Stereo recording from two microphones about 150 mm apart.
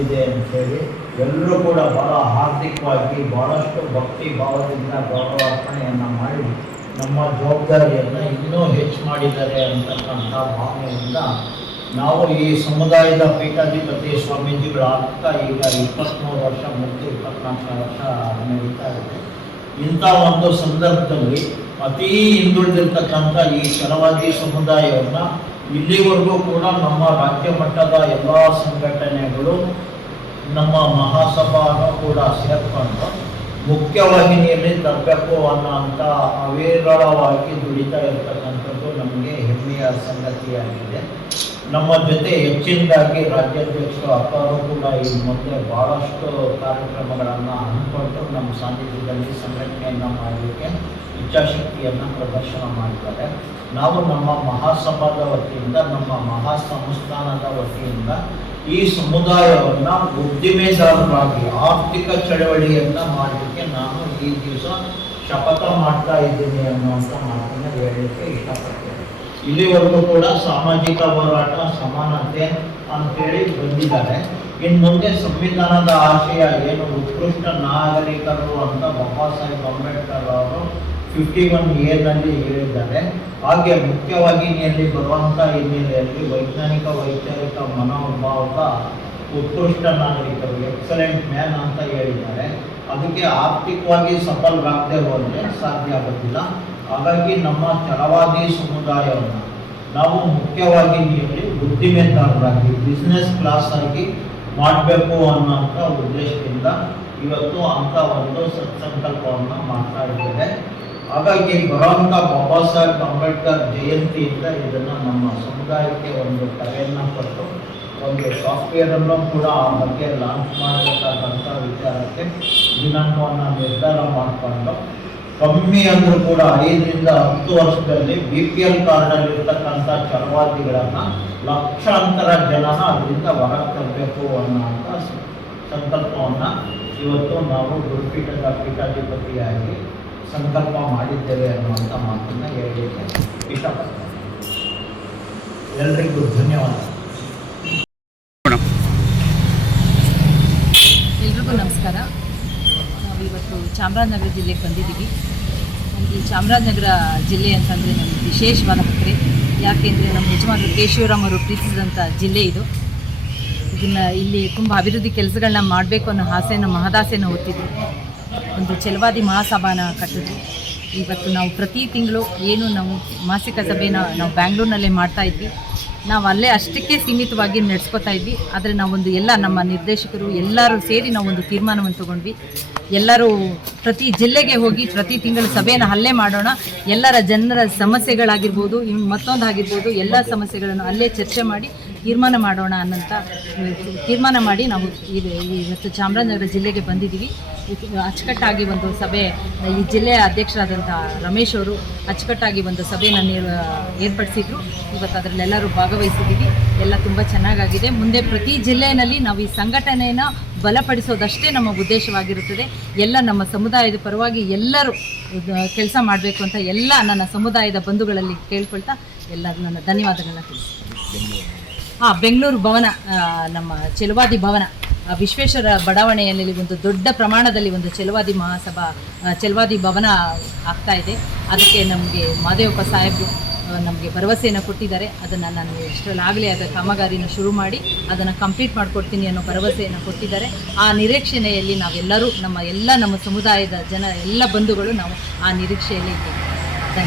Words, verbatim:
ಇದೆ ಅಂತ ಹೇಳಿ ಎಲ್ಲರೂ ಕೂಡ ಭಾಳ ಹಾರ್ದಿಕವಾಗಿ ಭಾಳಷ್ಟು ಭಕ್ತಿ ಭಾವದಿಂದ ಗೌರವಾರ್ಪಣೆಯನ್ನು ಮಾಡಿ ನಮ್ಮ ಜವಾಬ್ದಾರಿಯನ್ನು ಇನ್ನೂ ಹೆಚ್ಚು ಮಾಡಿದ್ದಾರೆ ಅಂತಕ್ಕಂಥ ಭಾವನೆಯಿಂದ ನಾವು ಈ ಸಮುದಾಯದ ಪೀಠಾಧಿಪತಿ ಸ್ವಾಮೀಜಿಗಳಾಗ್ತಾ ಈಗ ಇಪ್ಪತ್ತ್ಮೂರು ವರ್ಷ ಮುಗಿದು ಇಪ್ಪತ್ತ್ನಾಲ್ಕು ವರ್ಷ ನಡೀತಾ ಇದೆ. ಇಂಥ ಒಂದು ಸಂದರ್ಭದಲ್ಲಿ ಅತೀ ಹಿಂದುಳಿದಿರ್ತಕ್ಕಂಥ ಈ ಛಲವಾದಿ ಸಮುದಾಯವನ್ನು ಇಲ್ಲಿವರೆಗೂ ಕೂಡ ನಮ್ಮ ರಾಜ್ಯ ಮಟ್ಟದ ಎಲ್ಲ ಸಂಘಟನೆಗಳು ನಮ್ಮ ಮಹಾಸಭಾನು ಕೂಡ ಸೇರ್ಕೊಂಡು ಮುಖ್ಯವಾಹಿನಿಯಲ್ಲಿ ತರಬೇಕು ಅನ್ನೋಂಥ ಅವಿರಳವಾಗಿ ದುಡಿತಾ ಇರ್ತಕ್ಕಂಥದ್ದು ನಮಗೆ ಹೆಮ್ಮೆಯ ಸಂಗತಿಯಾಗಿದೆ. ನಮ್ಮ ಜೊತೆ ಹೆಚ್ಚಿನದಾಗಿ ರಾಜ್ಯಾಧ್ಯಕ್ಷರು ಅಕ್ಕರು ಕೂಡ ಈ ಮುಂದೆ ಭಾಳಷ್ಟು ಕಾರ್ಯಕ್ರಮಗಳನ್ನು ಹಮ್ಮಿಕೊಂಡು ನಮ್ಮ ಸಾನ್ನಿಧ್ಯದಲ್ಲಿ ಸಂಘಟನೆಯನ್ನು ಮಾಡಲಿಕ್ಕೆ ಇಚ್ಛಾಶಕ್ತಿಯನ್ನು ಪ್ರದರ್ಶನ ಮಾಡ್ತಾರೆ. ನಾವು ನಮ್ಮ ಮಹಾಸಭಾದ ವತಿಯಿಂದ ನಮ್ಮ ಮಹಾ ಸಂಸ್ಥಾನದ ವತಿಯಿಂದ ಈ ಸಮುದಾಯವನ್ನು ಉದ್ದಿಮೆದಾರರಾಗಿ ಆರ್ಥಿಕ ಚಳವಳಿಯನ್ನು ಮಾಡಲಿಕ್ಕೆ ನಾನು ಈ ದಿವಸ ಶಪಥ ಮಾಡ್ತಾ ಇದ್ದೀನಿ ಅನ್ನುವಂಥ ಮಾತನ್ನು ಹೇಳಲಿಕ್ಕೆ ಇಷ್ಟಪಡ್ತೇನೆ. ಇಲ್ಲಿವರೆಗೂ ಕೂಡ ಸಾಮಾಜಿಕ ಹೋರಾಟ ಸಮಾನತೆ ಅಂತೇಳಿ ಬಂದಿದ್ದಾರೆ. ಇನ್ನು ಮುಂದೆ ಸಂವಿಧಾನದ ಆಶಯ ಏನು ಉತ್ಕೃಷ್ಟ ನಾಗರಿಕರು ಅಂತ ಬಾಬಾ ಸಾಹೇಬ್ ಅಂಬೇಡ್ಕರ್ ಅವರು ಫಿಫ್ಟಿ ಒನ್ ಏನಲ್ಲಿ ಹೇಳಿದ್ದಾರೆ. ಹಾಗೆ ಮುಖ್ಯವಾಹಿನಿಯಲ್ಲಿ ಬರುವಂಥ ಹಿನ್ನೆಲೆಯಲ್ಲಿ ವೈಜ್ಞಾನಿಕ ವೈಚಾರಿಕ ಮನೋಭಾವದ ಉತ್ಕೃಷ್ಟ ನಾಗರಿಕರು ಎಕ್ಸಲೆಂಟ್ ಮ್ಯಾನ್ ಅಂತ ಹೇಳಿದ್ದಾರೆ. ಅದಕ್ಕೆ ಆರ್ಥಿಕವಾಗಿ ಸಫಲರಾಗದೆ ಹೋದರೆ ಸಾಧ್ಯ ಆಗೋದಿಲ್ಲ. ಹಾಗಾಗಿ ನಮ್ಮ ಛಲವಾದಿ ಸಮುದಾಯವನ್ನು ನಾವು ಮುಖ್ಯವಾಹಿನಿಯಲ್ಲಿ ಉದ್ದಿಮೆದಾರರಾಗಿ ಬಿಸ್ನೆಸ್ ಕ್ಲಾಸ್ ಆಗಿ ಮಾಡಬೇಕು ಅನ್ನೋಂಥ ಉದ್ದೇಶದಿಂದ ಇವತ್ತು ಅಂಥ ಒಂದು ಸತ್ಸಂಕಲ್ಪವನ್ನು ಮಾಡ್ತಾ ಇದ್ದೇವೆ. ಹಾಗಾಗಿ ಬರೋಂಥ ಬಾಬಾ ಸಾಹೇಬ್ ಅಂಬೇಡ್ಕರ್ ಜಯಂತಿಯಿಂದ ಇದನ್ನು ನಮ್ಮ ಸಮುದಾಯಕ್ಕೆ ಒಂದು ಕರೆಯನ್ನು ಕೊಟ್ಟು ಒಂದು ಸಾಫ್ಟ್ವೇರನ್ನು ಕೂಡ ಆ ಬಗ್ಗೆ ಲಾಂಚ್ ಮಾಡಬೇಕಾದಂಥ ವಿಚಾರಕ್ಕೆ ದಿನಾಂಕವನ್ನು ನಿರ್ಧಾರ ಮಾಡಿಕೊಂಡು ಕಮ್ಮಿ ಅಂದರೂ ಕೂಡ ಐದರಿಂದ ಹತ್ತು ವರ್ಷದಲ್ಲಿ ಬಿ ಪಿ ಎಲ್ ಕಾರ್ಡಲ್ಲಿರ್ತಕ್ಕಂಥ ಛಲವಾದಿಗಳನ್ನು ಲಕ್ಷಾಂತರ ಜನನ ಅದರಿಂದ ಹೊರಗೆ ತರಬೇಕು ಅನ್ನೋಂಥ ಸಂಕಲ್ಪವನ್ನು ಇವತ್ತು ನಾವು ಗುರುಪೀಠದ ಪೀಠಾಧಿಪತಿಯಾಗಿ ಸಂಕಲ್ಪ ಮಾಡಿದ್ದೇವೆ ಅನ್ನುವಂಥ ಮಾತನ್ನು ಹೇಳಲಿಕ್ಕೆ ಇಷ್ಟಪಡ್ತೇನೆ. ಎಲ್ರಿಗೂ ಧನ್ಯವಾದ. ಎಲ್ರಿಗೂ ನಮಸ್ಕಾರ. ನಾವಿವತ್ತು ಚಾಮರಾಜನಗರ ಜಿಲ್ಲೆಗೆ ಬಂದಿದ್ದೀವಿ. ಈ ಚಾಮರಾಜನಗರ ಜಿಲ್ಲೆ ಅಂತಂದರೆ ನಮಗೆ ವಿಶೇಷವಾದ ಹಕ್ಕರೆ. ಯಾಕೆಂದರೆ ನಮ್ಮ ಯಜಮಾನರು ಕೇಶವರಾಮ್ ಅವರು ಪ್ರೀತಿಸಿದಂಥ ಜಿಲ್ಲೆ ಇದು. ಇದನ್ನು ಇಲ್ಲಿ ತುಂಬ ಅಭಿವೃದ್ಧಿ ಕೆಲಸಗಳನ್ನ ಮಾಡಬೇಕು ಅನ್ನೋ ಆಸೆಯನ್ನು ಮಹದಾಸೆಯನ್ನು ಹೊತ್ತಿದ್ರು. ಒಂದು ಛಲವಾದಿ ಮಹಾಸಭಾನ ಕಟ್ಟಿದ್ರು. ಇವತ್ತು ನಾವು ಪ್ರತಿ ತಿಂಗಳು ಏನು ನಾವು ಮಾಸಿಕ ಸಭೆನ ನಾವು ಬ್ಯಾಂಗ್ಳೂರಿನಲ್ಲೇ ಮಾಡ್ತಾಯಿದ್ವಿ. ನಾವು ಅಲ್ಲೇ ಅಷ್ಟಕ್ಕೆ ಸೀಮಿತವಾಗಿ ನಡೆಸ್ಕೊತಾ ಇದ್ವಿ. ಆದರೆ ನಾವೊಂದು ಎಲ್ಲ ನಮ್ಮ ನಿರ್ದೇಶಕರು ಎಲ್ಲರೂ ಸೇರಿ ನಾವೊಂದು ತೀರ್ಮಾನವನ್ನು ತೊಗೊಂಡ್ವಿ. ಎಲ್ಲರೂ ಪ್ರತಿ ಜಿಲ್ಲೆಗೆ ಹೋಗಿ ಪ್ರತಿ ತಿಂಗಳು ಸಭೆಯನ್ನು ಅಲ್ಲೇ ಮಾಡೋಣ. ಎಲ್ಲರ ಜನರ ಸಮಸ್ಯೆಗಳಾಗಿರ್ಬೋದು, ಇನ್ನು ಮತ್ತೊಂದು ಆಗಿರ್ಬೋದು, ಎಲ್ಲ ಸಮಸ್ಯೆಗಳನ್ನು ಅಲ್ಲೇ ಚರ್ಚೆ ಮಾಡಿ ತೀರ್ಮಾನ ಮಾಡೋಣ ಅನ್ನೋಂಥ ತೀರ್ಮಾನ ಮಾಡಿ ನಾವು ಇವತ್ತು ಚಾಮರಾಜನಗರ ಜಿಲ್ಲೆಗೆ ಬಂದಿದ್ದೀವಿ. ಅಚ್ಚುಕಟ್ಟಾಗಿ ಒಂದು ಸಭೆ ಈ ಜಿಲ್ಲೆಯ ಅಧ್ಯಕ್ಷರಾದಂಥ ರಮೇಶ್ ಅವರು ಅಚ್ಚುಕಟ್ಟಾಗಿ ಒಂದು ಸಭೆಯನ್ನು ಏರ್ಪಡಿಸಿದ್ರು. ಇವತ್ತು ಅದರಲ್ಲೆಲ್ಲರೂ ಭಾಗವಹಿಸಿದ್ದೀವಿ. ಎಲ್ಲ ತುಂಬ ಚೆನ್ನಾಗಾಗಿದೆ. ಮುಂದೆ ಪ್ರತಿ ಜಿಲ್ಲೆಯಲ್ಲಿ ನಾವು ಈ ಸಂಘಟನೆಯನ್ನು ಬಲಪಡಿಸೋದಷ್ಟೇ ನಮ್ಮ ಉದ್ದೇಶವಾಗಿರುತ್ತದೆ. ಎಲ್ಲ ನಮ್ಮ ಸಮುದಾಯದ ಪರವಾಗಿ ಎಲ್ಲರೂ ಕೆಲಸ ಮಾಡಬೇಕು ಅಂತ ಎಲ್ಲ ನನ್ನ ಸಮುದಾಯದ ಬಂಧುಗಳಲ್ಲಿ ಕೇಳ್ಕೊಳ್ತಾ ಎಲ್ಲ ನನ್ನ ಧನ್ಯವಾದಗಳನ್ನ ತಿಳಿಸ್ತೀನಿ. ಹಾಂ, ಬೆಂಗಳೂರು ಭವನ, ನಮ್ಮ ಛಲವಾದಿ ಭವನ ವಿಶ್ವೇಶ್ವರ ಬಡಾವಣೆಯಲ್ಲಿ ಒಂದು ದೊಡ್ಡ ಪ್ರಮಾಣದಲ್ಲಿ ಒಂದು ಛಲವಾದಿ ಮಹಾಸಭಾ ಛಲವಾದಿ ಭವನ ಆಗ್ತಾ ಇದೆ. ಅದಕ್ಕೆ ನಮಗೆ ಮಾದೇವಪ್ಪ ಸಾಹೇಬರು ನಮಗೆ ಭರವಸೆಯನ್ನು ಕೊಟ್ಟಿದ್ದಾರೆ. ಅದನ್ನು ನಾನು ಇಷ್ಟರಲ್ಲಾಗಲೇ ಅದರ ಕಾಮಗಾರಿನ ಶುರು ಮಾಡಿ ಅದನ್ನು ಕಂಪ್ಲೀಟ್ ಮಾಡಿಕೊಡ್ತೀನಿ ಅನ್ನೋ ಭರವಸೆಯನ್ನು ಕೊಟ್ಟಿದ್ದಾರೆ. ಆ ನಿರೀಕ್ಷಣೆಯಲ್ಲಿ ನಾವೆಲ್ಲರೂ ನಮ್ಮ ಎಲ್ಲ ನಮ್ಮ ಸಮುದಾಯದ ಜನ ಎಲ್ಲ ಬಂಧುಗಳು ನಾವು ಆ ನಿರೀಕ್ಷೆಯಲ್ಲಿ ಇದ್ದೀವಿ.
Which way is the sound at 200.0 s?
30° left (ahead or behind).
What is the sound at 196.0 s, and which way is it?
Speech, 25° left (ahead or behind).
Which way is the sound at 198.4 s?
25° left (ahead or behind).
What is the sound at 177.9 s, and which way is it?
Speech, 20° left (ahead or behind).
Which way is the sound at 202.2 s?
30° left (ahead or behind).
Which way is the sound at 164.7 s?
15° left (ahead or behind).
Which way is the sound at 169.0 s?
15° left (ahead or behind).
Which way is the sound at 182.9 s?
20° left (ahead or behind).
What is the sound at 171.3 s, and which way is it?
Speech, 10° left (ahead or behind).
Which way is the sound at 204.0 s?
30° left (ahead or behind).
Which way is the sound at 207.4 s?
30° left (ahead or behind).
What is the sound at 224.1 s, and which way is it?
A woman's voice, 30° left (ahead or behind).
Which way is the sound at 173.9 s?
15° left (ahead or behind).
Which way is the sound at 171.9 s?
20° left (ahead or behind).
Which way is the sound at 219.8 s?
25° left (ahead or behind).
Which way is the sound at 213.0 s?
25° left (ahead or behind).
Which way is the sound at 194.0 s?
25° left (ahead or behind).